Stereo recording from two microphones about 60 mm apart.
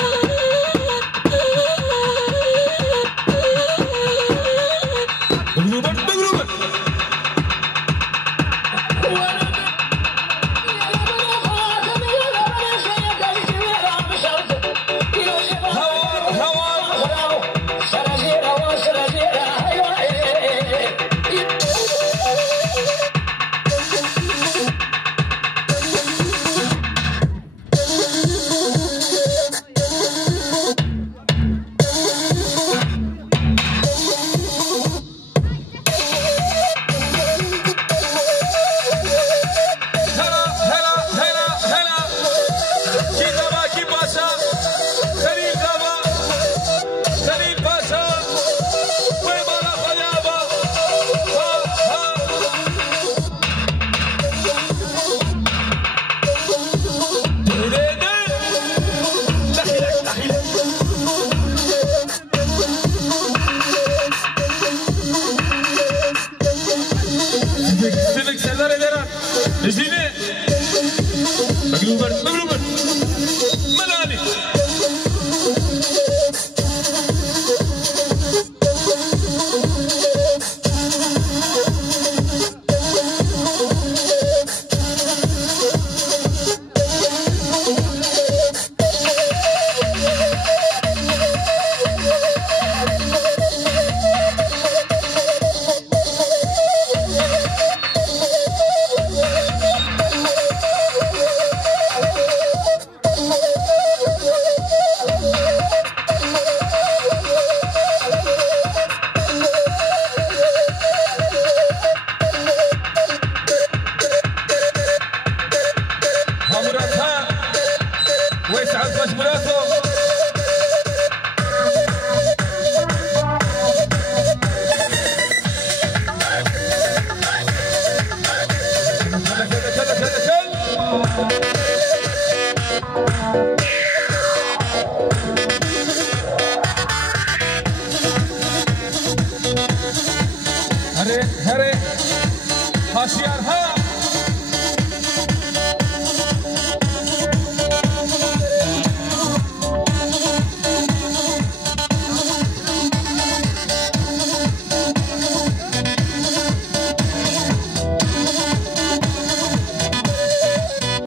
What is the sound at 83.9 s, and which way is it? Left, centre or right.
Music, centre.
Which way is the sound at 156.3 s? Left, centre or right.
Right.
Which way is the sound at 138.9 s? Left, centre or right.
Right.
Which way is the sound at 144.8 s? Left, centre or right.
Right.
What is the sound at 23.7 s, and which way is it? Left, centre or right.
Music, left.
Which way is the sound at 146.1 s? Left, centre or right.
Right.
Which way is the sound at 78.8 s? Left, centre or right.
Centre.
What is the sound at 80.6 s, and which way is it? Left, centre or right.
Music, centre.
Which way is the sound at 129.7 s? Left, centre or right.
Right.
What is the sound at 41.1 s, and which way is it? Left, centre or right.
Music, left.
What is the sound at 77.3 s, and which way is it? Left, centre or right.
Music, centre.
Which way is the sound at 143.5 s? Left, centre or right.
Right.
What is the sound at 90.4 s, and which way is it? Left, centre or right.
Music, centre.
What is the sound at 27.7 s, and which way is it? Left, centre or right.
Music, centre.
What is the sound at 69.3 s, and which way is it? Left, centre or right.
Music, centre.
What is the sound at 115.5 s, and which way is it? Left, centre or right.
Music, right.